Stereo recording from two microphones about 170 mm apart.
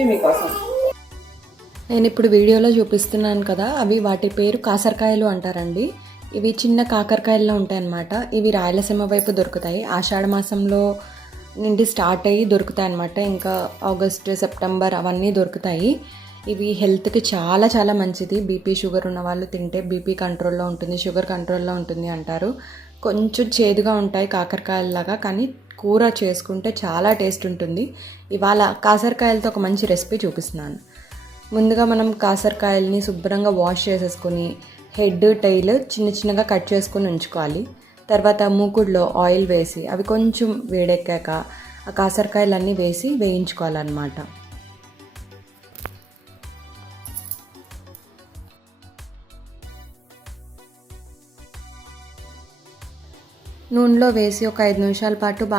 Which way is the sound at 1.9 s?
25° right (ahead or behind).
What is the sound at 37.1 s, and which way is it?
A woman's voice, 20° right (ahead or behind).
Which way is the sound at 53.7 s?
15° right (ahead or behind).